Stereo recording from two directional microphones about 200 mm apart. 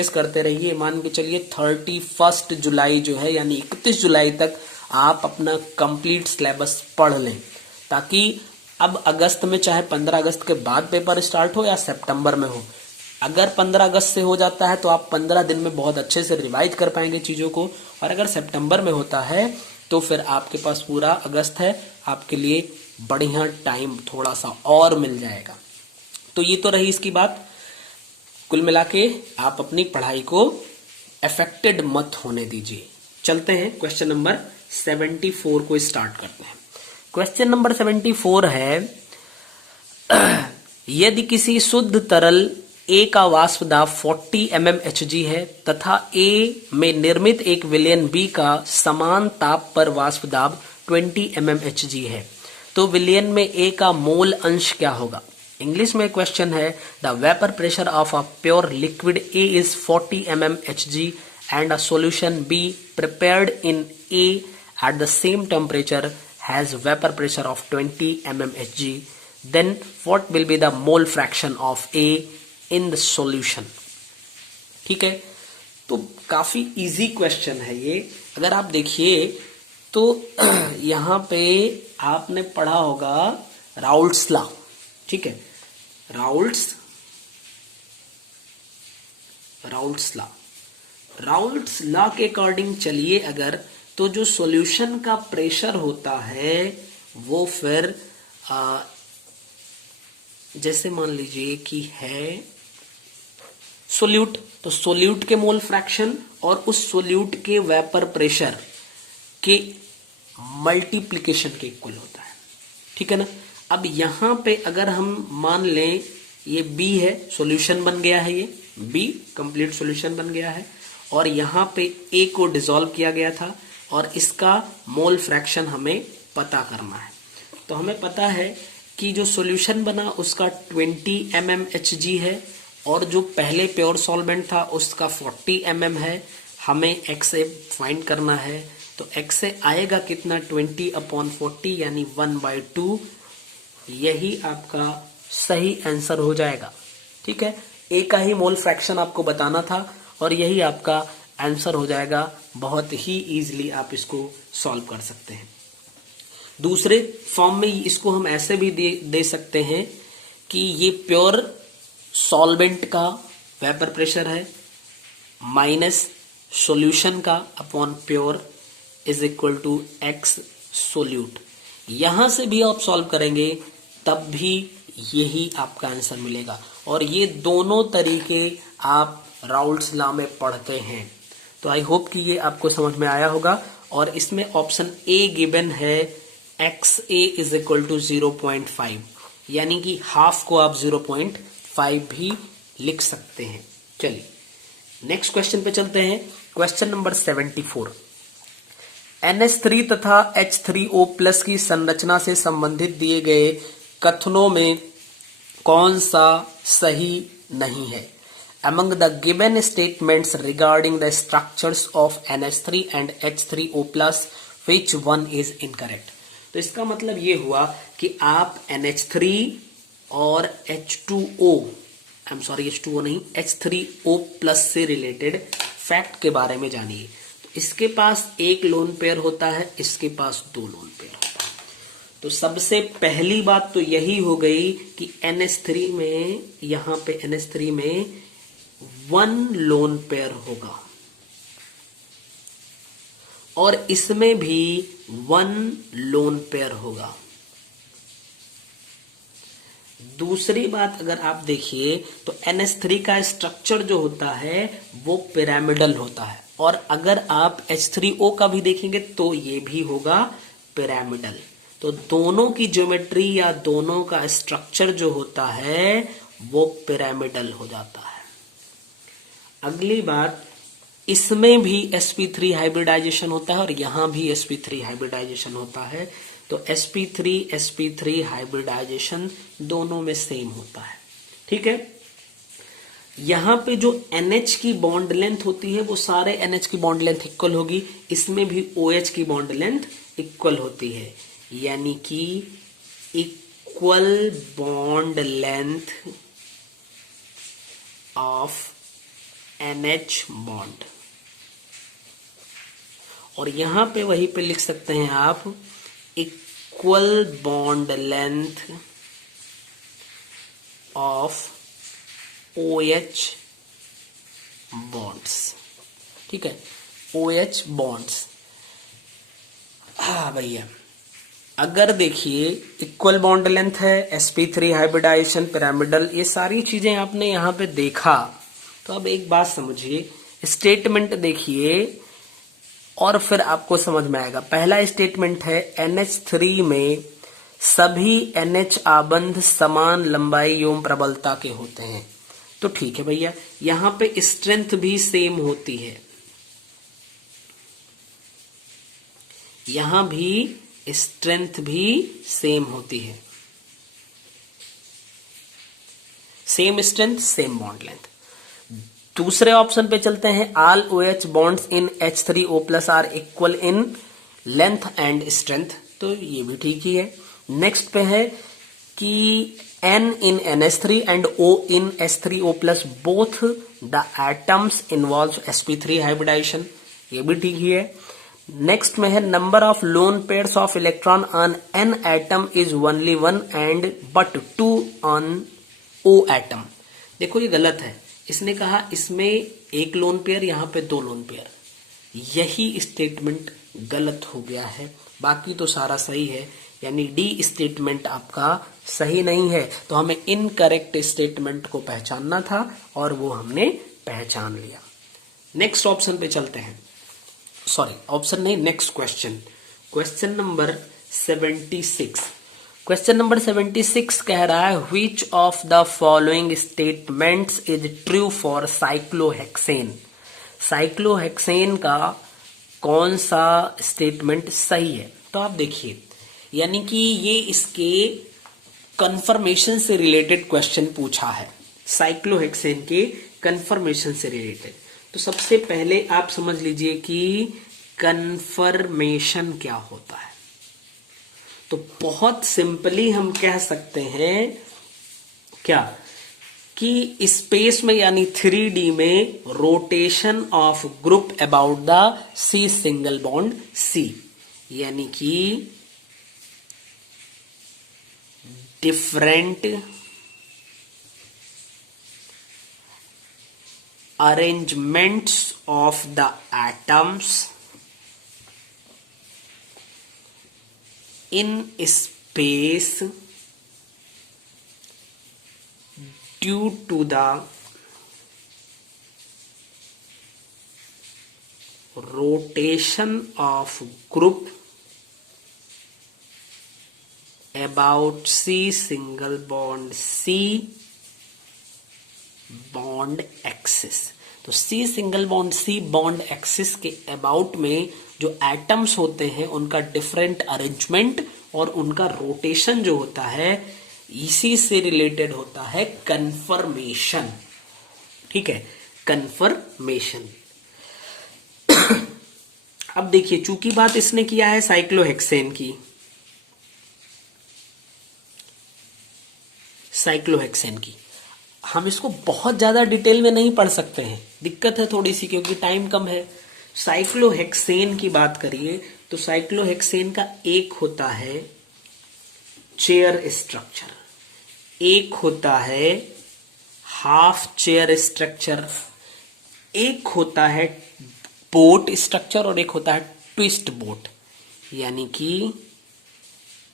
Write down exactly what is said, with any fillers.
करते रहिए। मान के चलिए थर्टी फर्स्ट जुलाई जो है यानी इकतीस जुलाई तक आप अपना कंप्लीट सिलेबस पढ़ लें, ताकि अब अगस्त में चाहे पंद्रह अगस्त के बाद पेपर स्टार्ट हो या सितंबर में हो, अगर पंद्रह अगस्त से हो जाता है तो आप पंद्रह दिन में बहुत अच्छे से रिवाइज कर पाएंगे चीज़ों को, और अगर सितंबर में होता है तो फिर आपके पास पूरा अगस्त है, आपके लिए बढ़िया टाइम थोड़ा सा और मिल जाएगा। तो ये तो रही इसकी बात। कुल मिला के आप अपनी पढ़ाई को अफेक्टेड मत होने दीजिए। चलते हैं क्वेश्चन नंबर सेवेंटी फोर को स्टार्ट करते हैं। क्वेश्चन नंबर सेवेंटी फोर है, यदि किसी शुद्ध तरल ए का वाष्प दाब चालीस एम एम एच जी है तथा ए में निर्मित एक विलयन बी का समान ताप पर वाष्प दाब बीस एम एम एच जी है, तो विलयन में ए का मोल अंश क्या होगा। इंग्लिश में क्वेश्चन है, the vapour pressure of a pure liquid A is चालीस M M H G and a solution be prepared in A at the same temperature has vapour pressure of बीस M M H G, then what will be the mole fraction of A in the solution. ठीक है, तो काफी easy question है ये। अगर आप देखिए तो यहाँ पे आपने पढ़ा होगा राउल्ट्स लॉ। ठीक है, Raoult's Raoult's law Raoult's law के अकॉर्डिंग चलिए अगर, तो जो सॉल्यूशन का प्रेशर होता है वो फिर आ, जैसे मान लीजिए कि है सोल्यूट, तो सोल्यूट के मोल फ्रैक्शन और उस सोल्यूट के वेपर प्रेशर के मल्टीप्लिकेशन के इक्वल होता है। ठीक है ना। अब यहां पे अगर हम मान लें ये B है, सॉल्यूशन बन गया है, ये B कंप्लीट सॉल्यूशन बन गया है, और यहां पे A को डिसॉल्व किया गया था और इसका मोल फ्रैक्शन हमें पता करना है। तो हमें पता है कि जो सॉल्यूशन बना उसका बीस एम एम एच जी है और जो पहले प्योर सॉल्वेंट था उसका चालीस एम एम है। हमें एक्स ए फाइंड करना है, तो एक्स ए आएगा कितना, बीस अपॉन चालीस यानी वन बाई टू। यही आपका सही आंसर हो जाएगा। ठीक है, ए का ही मोल फ्रैक्शन आपको बताना था और यही आपका आंसर हो जाएगा। बहुत ही इजीली आप इसको सॉल्व कर सकते हैं। दूसरे फॉर्म में इसको हम ऐसे भी दे, दे सकते हैं कि ये प्योर सॉल्वेंट का वेपर प्रेशर है माइनस सॉल्यूशन का upon pure is equal to x solute. यहां से भी आप सॉल्व करेंगे तब भी यही आपका आंसर मिलेगा। और ये दोनों तरीके आप राउल्ट्स लॉ में पढ़ते हैं। तो आई होप कि ये आपको समझ में आया होगा। और इसमें ऑप्शन ए गिवन है x A is equal to zero point five, यानी कि हाफ को आप जीरो पॉइंट फाइव भी लिख सकते हैं। चलिए नेक्स्ट क्वेश्चन पे चलते हैं। Question number seventy four, N H three तथा एच थ्री ओ प्लस की संरचना से संबंधित दिए गए कथनों में कौन सा सही नहीं है। Among the given statements regarding the structures of N H three and H three O plus, which one is incorrect? तो इसका मतलब ये हुआ कि आप एन एच थ्री और H two O, I am sorry H two O नहीं, H three O plus से रिलेटेड फैक्ट के बारे में जानिए। तो इसके पास एक लोन पेयर होता है, इसके पास दो लोन पेयर होता है। तो सबसे पहली बात तो यही हो गई कि एन एच थ्री में, यहां पे एन एच थ्री में वन लोन पेयर होगा और इसमें भी वन लोन पेयर होगा। दूसरी बात अगर आप देखिए तो एन एच थ्री का स्ट्रक्चर जो होता है वो पिरामिडल होता है, और अगर आप एच थ्री ओ का भी देखेंगे तो ये भी होगा पिरामिडल। तो दोनों की ज्योमेट्री या दोनों का स्ट्रक्चर जो होता है वो पिरामिडल हो जाता है। अगली बात, इसमें भी एस पी थ्री हाइब्रिडाइजेशन होता है और यहां भी एस पी थ्री हाइब्रिडाइजेशन होता है। तो S P three S P three hybridisation दोनों में सेम होता है। ठीक है। यहां पे जो एन एच की बॉन्ड लेंथ होती है वो सारे एन एच की बॉन्ड लेंथ इक्वल होगी, इसमें भी ओ एच की बॉन्ड लेंथ इक्वल होती है, यानी कि equal bond length of N H bond. और यहां पे वहीं पे लिख सकते हैं आप equal bond length of O H bonds. ठीक है, ओ एच बॉन्ड्स। हाँ भैया, अगर देखिए इक्वल बॉन्ड लेंथ है, S P three hybridisation, pyramidal, ये सारी चीजें आपने यहां पे देखा, तो अब एक बात समझिए, स्टेटमेंट देखिए और फिर आपको समझ में आएगा। पहला स्टेटमेंट है एन एच थ्री में सभी एन एच आबंध समान लंबाई एवं प्रबलता के होते हैं। तो ठीक है भैया, यहां पे स्ट्रेंथ भी सेम होती है, यहां भी स्ट्रेंथ भी सेम होती है, same strength same bond length. दूसरे ऑप्शन पे चलते हैं, all O H bonds in H three O plus are equal in length and strength, तो ये भी ठीक ही है। नेक्स्ट पे है कि N in N H three and O in H three O plus both the atoms involve S P three hybridization, ये भी ठीक ही है। नेक्स्ट में है number of lone pairs of electron on N atom is only one and but to on O atom. देखो ये गलत है, इसने कहा इसमें एक लोन पेयर, यहां पे दो लोन पेयर, यही स्टेटमेंट गलत हो गया है, बाकी तो सारा सही है, यानी डी स्टेटमेंट आपका सही नहीं है। तो हमें इनकरेक्ट स्टेटमेंट को पहचानना था और वो हमने पहचान लिया। नेक्स्ट ऑप्शन पे चलते हैं, सॉरी ऑप्शन नहीं, next question, question number seventy six. Question number seventy six कह रहा है which of the following statements is true for cyclohexane. Cyclohexane का कौन सा स्टेटमेंट सही है? तो आप देखिए, यानी कि ये इसके कंफर्मेशन से रिलेटेड क्वेश्चन पूछा है, साइक्लोहेक्सेन के कंफर्मेशन से रिलेटेड। तो सबसे पहले आप समझ लीजिए कि कंफर्मेशन क्या होता है। तो बहुत सिंपली हम कह सकते हैं क्या कि स्पेस में यानी थ्री डी में rotation of group about the C single bond C, यानी कि different arrangements of the atoms in space due to the rotation of group about C single bond C bond axis. तो C single bond C bond axis के about में जो atoms होते हैं उनका different arrangement और उनका रोटेशन जो होता है, इसी से रिलेटेड होता है कंफर्मेशन। ठीक है, कंफर्मेशन। अब देखिए, चूंकि बात इसने किया है साइक्लोहेक्सेन की, साइक्लोहेक्सेन की हम इसको बहुत ज्यादा डिटेल में नहीं पढ़ सकते हैं, दिक्कत है थोड़ी सी क्योंकि टाइम कम है। साइक्लोहेक्सेन की बात करिए तो साइक्लोहेक्सेन का एक होता है चेयर स्ट्रक्चर, एक होता है हाफ चेयर स्ट्रक्चर, एक होता है बोट स्ट्रक्चर और एक होता है ट्विस्ट बोट, यानी कि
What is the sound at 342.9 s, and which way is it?
Speech, 30° right (ahead or behind).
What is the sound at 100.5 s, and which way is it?
Speech, 40° right (ahead or behind).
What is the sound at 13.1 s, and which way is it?
Speech, 30° right (ahead or behind).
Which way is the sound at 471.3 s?
35° right (ahead or behind).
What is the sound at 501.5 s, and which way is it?
Speech, 40° right (ahead or behind).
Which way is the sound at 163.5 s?
40° right (ahead or behind).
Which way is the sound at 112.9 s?
35° right (ahead or behind).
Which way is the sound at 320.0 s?
35° right (ahead or behind).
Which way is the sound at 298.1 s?
40° right (ahead or behind).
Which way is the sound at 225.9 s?
25° right (ahead or behind).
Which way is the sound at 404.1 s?
10° right (ahead or behind).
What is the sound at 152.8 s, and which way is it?
Speech, 30° right (ahead or behind).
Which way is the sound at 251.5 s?
25° right (ahead or behind).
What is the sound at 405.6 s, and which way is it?
Speech, 45° right (ahead or behind).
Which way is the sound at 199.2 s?
10° right (ahead or behind).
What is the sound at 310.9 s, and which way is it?
Speech, 35° right (ahead or behind).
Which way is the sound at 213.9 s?
20° right (ahead or behind).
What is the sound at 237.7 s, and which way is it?
Speech, 45° right (ahead or behind).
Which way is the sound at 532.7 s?
45° right (ahead or behind).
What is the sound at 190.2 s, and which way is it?
Speech, 35° right (ahead or behind).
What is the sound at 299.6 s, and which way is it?
Speech, 35° right (ahead or behind).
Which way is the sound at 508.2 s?
40° right (ahead or behind).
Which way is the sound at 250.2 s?
45° right (ahead or behind).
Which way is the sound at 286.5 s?
20° right (ahead or behind).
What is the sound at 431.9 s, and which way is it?
Speech, 40° right (ahead or behind).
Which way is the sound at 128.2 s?
45° right (ahead or behind).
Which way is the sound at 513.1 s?
50° right (ahead or behind).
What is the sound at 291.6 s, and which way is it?
Speech, 40° right (ahead or behind).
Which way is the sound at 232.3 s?
35° right (ahead or behind).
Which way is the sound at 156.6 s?
35° right (ahead or behind).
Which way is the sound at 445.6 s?
45° right (ahead or behind).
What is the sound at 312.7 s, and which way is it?
Speech, 35° right (ahead or behind).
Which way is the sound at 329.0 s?
35° right (ahead or behind).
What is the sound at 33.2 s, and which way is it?
Speech, 40° right (ahead or behind).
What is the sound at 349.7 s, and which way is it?
Speech, 40° right (ahead or behind).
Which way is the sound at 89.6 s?
50° right (ahead or behind).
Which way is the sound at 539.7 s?
45° right (ahead or behind).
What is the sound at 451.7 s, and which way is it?
Speech, 20° right (ahead or behind).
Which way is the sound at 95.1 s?
50° right (ahead or behind).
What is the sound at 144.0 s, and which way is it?
Speech, 40° right (ahead or behind).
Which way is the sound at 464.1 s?
40° right (ahead or behind).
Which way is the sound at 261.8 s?
40° right (ahead or behind).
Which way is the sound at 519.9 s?
40° right (ahead or behind).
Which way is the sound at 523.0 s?
25° right (ahead or behind).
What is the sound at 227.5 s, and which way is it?
Speech, 50° right (ahead or behind).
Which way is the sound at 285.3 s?
45° right (ahead or behind).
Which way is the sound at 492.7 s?
40° right (ahead or behind).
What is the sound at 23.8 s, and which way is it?
Speech, 30° right (ahead or behind).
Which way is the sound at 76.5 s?
40° right (ahead or behind).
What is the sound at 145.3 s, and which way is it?
Speech, 10° right (ahead or behind).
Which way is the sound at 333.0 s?
10° right (ahead or behind).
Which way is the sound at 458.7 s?
40° right (ahead or behind).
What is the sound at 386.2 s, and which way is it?
Speech, 25° right (ahead or behind).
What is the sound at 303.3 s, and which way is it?
Speech, 35° right (ahead or behind).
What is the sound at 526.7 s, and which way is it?
Speech, 45° right (ahead or behind).